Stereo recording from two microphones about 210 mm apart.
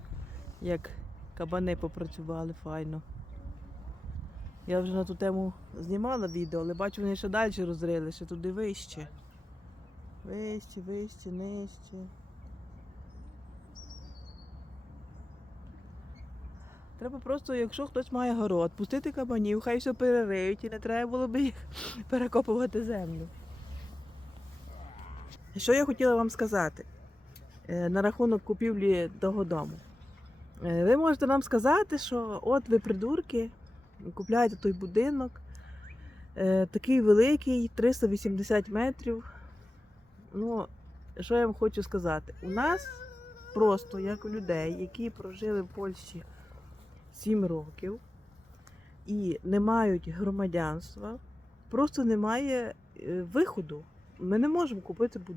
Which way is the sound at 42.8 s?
50° left (ahead or behind).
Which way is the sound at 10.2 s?
15° right (ahead or behind).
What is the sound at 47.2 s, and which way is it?
Speech, 15° right (ahead or behind).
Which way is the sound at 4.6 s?
10° right (ahead or behind).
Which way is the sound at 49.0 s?
20° right (ahead or behind).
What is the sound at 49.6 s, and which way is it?
Speech, 5° right (ahead or behind).